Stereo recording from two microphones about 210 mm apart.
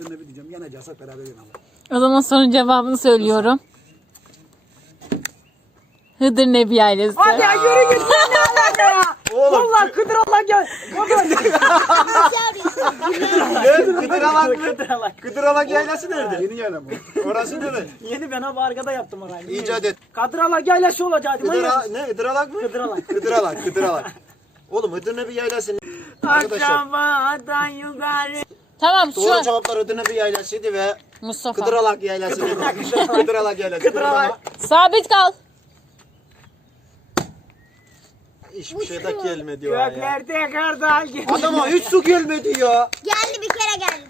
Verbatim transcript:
Ne diyeceğim? Yanacaksak beraber yanalım. O zaman sorunun cevabını söylüyorum. Hıdır Nebi ailesi. Hadi ya yürü git sen ne alaka ya? Valla Kıdıralak gel. Kıdıralak Kıdıralak. Kıdıralak yaylası nerede? Yeni yayla mı? Orası nerede? Yeni ben abi arkada yaptım orayı. İcat et. Kıdıralak yaylası olacaktı. Ne? Kıdıralak mı? Kıdıralak. Kıdıralak. Kıdıralak. Oğlum Hıdır Nebi yaylası. Akrabadan yukarı. Tamam şu an. Cevaplar Hıdır Nebi yaylasıydı ve Mustafa. Kıdıralak yaylası. Kıdıralak yaylası. Kıdıralak. Sabit kal. Hiçbir şey de gelmedi ya. Göklerde kardal geldi. Adama hiç su gelmedi ya. Geldi bir kere geldi.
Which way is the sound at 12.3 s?
20° left (ahead or behind).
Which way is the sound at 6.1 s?
Centre (ahead or behind).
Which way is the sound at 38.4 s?
Centre (ahead or behind).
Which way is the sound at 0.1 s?
10° right (ahead or behind).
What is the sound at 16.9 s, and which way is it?
Speech, 5° left (ahead or behind).